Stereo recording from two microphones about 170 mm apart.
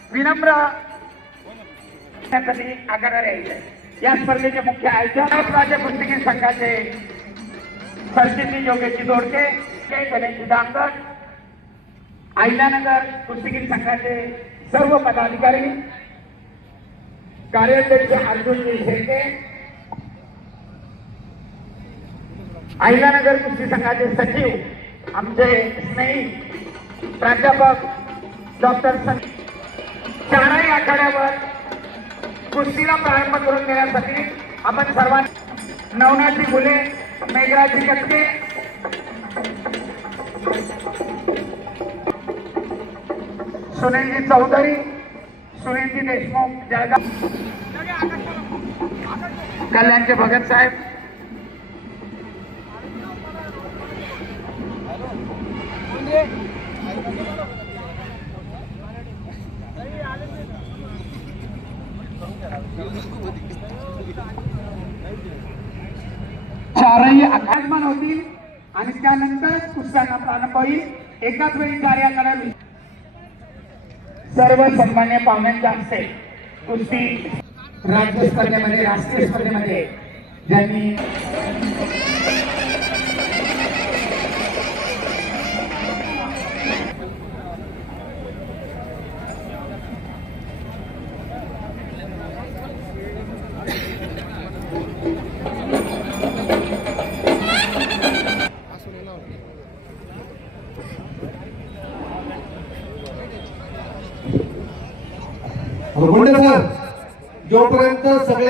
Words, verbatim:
विनम्र आग्रह राहील या स्पर्धेचे मुख्य आयोजक राज्य कुस्ती संघाचे सरचिटणीस योगेश दोडके, गणेश दामगड, अहिल्यानगर कुस्तीगीर संघाचे सर्व पदाधिकारी, कार्याध्यक्ष अर्जुनजी शेळके, अहिल्यानगर कुस्ती संघाचे सचिव आमचे स्नेही प्राध्यापक डॉक्टर चारही आखाड्यावर कुस्तीला प्रारंभ करून देण्यासाठी आपण सर्वांनी नवनाथजी फुले, मेघराजी कटके, सुनीलजी चौधरी, सुनीलजी देशमुख जळगाव, कल्याणचे भगत साहेब, चारही आगमन होतील आणि त्यानंतर कुस्त्यांना प्रारंभ होईल. एकाच वेळी कार्याकडे सर्व सन्मान्य पाहुण्यांच्या हस्ते कुस्ती राज्य स्पर्धेमध्ये, राष्ट्रीय स्पर्धेमध्ये ज्यांनी जोपर्यंत सगळे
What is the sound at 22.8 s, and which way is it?
A man's voice, 15° right (ahead or behind).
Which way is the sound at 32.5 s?
15° left (ahead or behind).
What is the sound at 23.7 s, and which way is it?
A woman's voice, centre (ahead or behind).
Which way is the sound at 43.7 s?
Centre (ahead or behind).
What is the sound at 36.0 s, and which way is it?
A man's voice, 20° right (ahead or behind).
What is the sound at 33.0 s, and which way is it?
A man's voice, 25° left (ahead or behind).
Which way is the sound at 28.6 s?
5° right (ahead or behind).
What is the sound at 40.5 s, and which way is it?
Music, 35° right (ahead or behind).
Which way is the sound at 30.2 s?
5° right (ahead or behind).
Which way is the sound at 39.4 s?
25° right (ahead or behind).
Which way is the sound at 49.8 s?
30° left (ahead or behind).